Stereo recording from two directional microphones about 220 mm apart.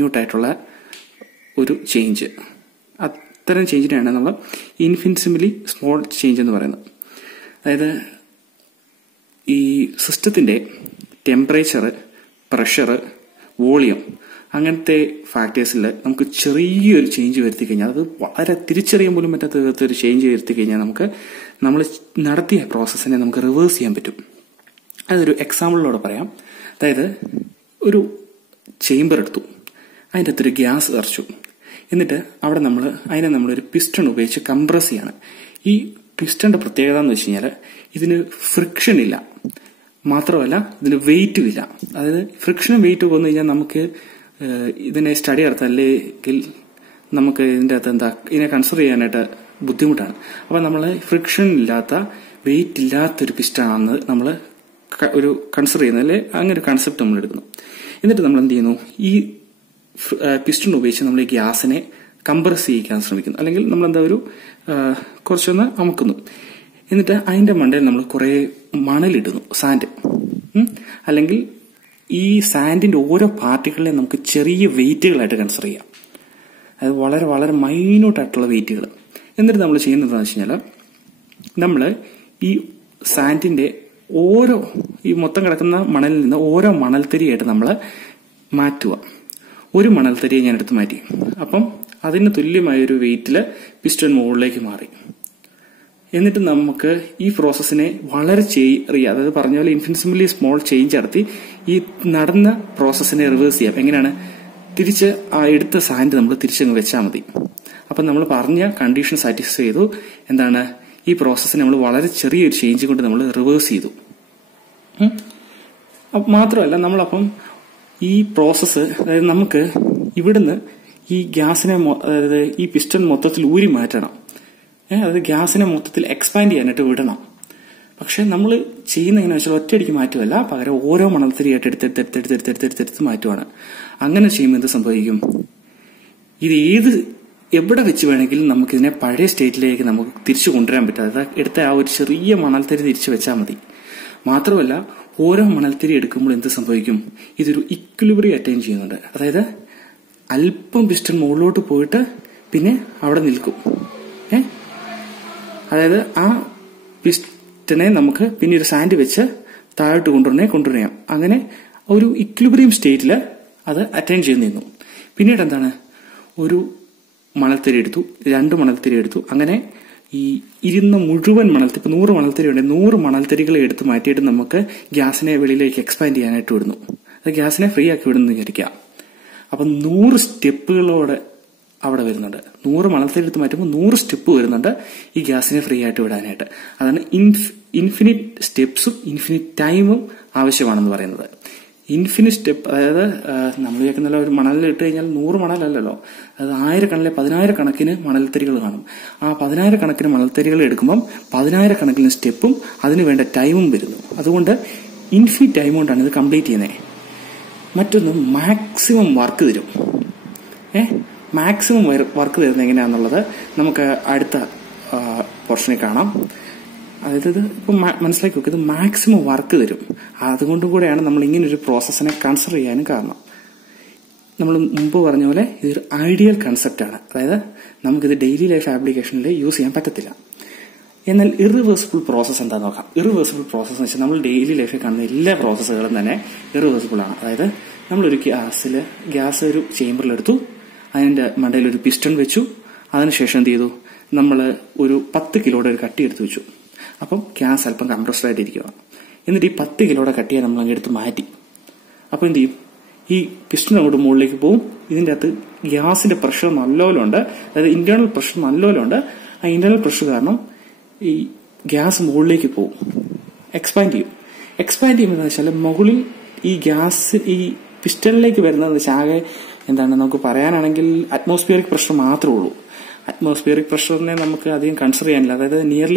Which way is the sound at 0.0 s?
45° right (ahead or behind).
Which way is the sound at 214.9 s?
35° right (ahead or behind).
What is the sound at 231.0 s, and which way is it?
A man's voice, 35° right (ahead or behind).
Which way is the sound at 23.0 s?
45° right (ahead or behind).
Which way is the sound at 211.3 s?
35° right (ahead or behind).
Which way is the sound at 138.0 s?
40° right (ahead or behind).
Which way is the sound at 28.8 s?
45° right (ahead or behind).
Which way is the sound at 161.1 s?
40° right (ahead or behind).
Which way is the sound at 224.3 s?
40° right (ahead or behind).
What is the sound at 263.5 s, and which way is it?
Speech, 35° right (ahead or behind).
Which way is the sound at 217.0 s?
40° right (ahead or behind).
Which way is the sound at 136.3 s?
40° right (ahead or behind).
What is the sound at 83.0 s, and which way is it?
Speech, 45° right (ahead or behind).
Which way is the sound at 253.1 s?
35° right (ahead or behind).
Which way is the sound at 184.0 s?
45° right (ahead or behind).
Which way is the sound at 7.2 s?
45° right (ahead or behind).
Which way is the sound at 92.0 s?
40° right (ahead or behind).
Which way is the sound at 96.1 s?
40° right (ahead or behind).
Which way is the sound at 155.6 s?
40° right (ahead or behind).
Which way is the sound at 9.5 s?
40° right (ahead or behind).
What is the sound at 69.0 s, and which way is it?
Speech, 45° right (ahead or behind).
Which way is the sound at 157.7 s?
40° right (ahead or behind).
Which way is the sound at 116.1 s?
40° right (ahead or behind).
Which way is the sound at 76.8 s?
35° right (ahead or behind).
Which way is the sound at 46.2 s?
45° right (ahead or behind).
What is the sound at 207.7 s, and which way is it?
Speech, 35° right (ahead or behind).